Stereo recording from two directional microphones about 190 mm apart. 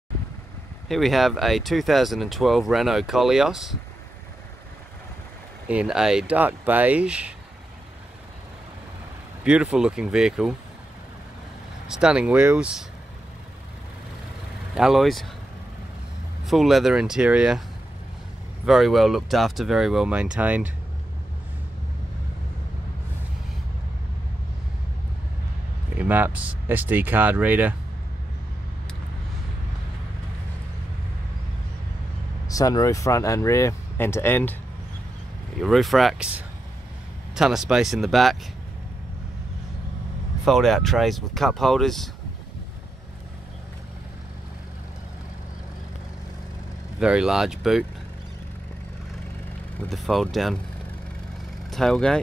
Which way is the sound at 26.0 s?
10° right (ahead or behind).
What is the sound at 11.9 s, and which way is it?
Speech, 5° right (ahead or behind).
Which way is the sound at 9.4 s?
5° right (ahead or behind).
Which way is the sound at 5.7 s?
5° right (ahead or behind).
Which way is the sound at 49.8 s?
Centre (ahead or behind).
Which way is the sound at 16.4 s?
Centre (ahead or behind).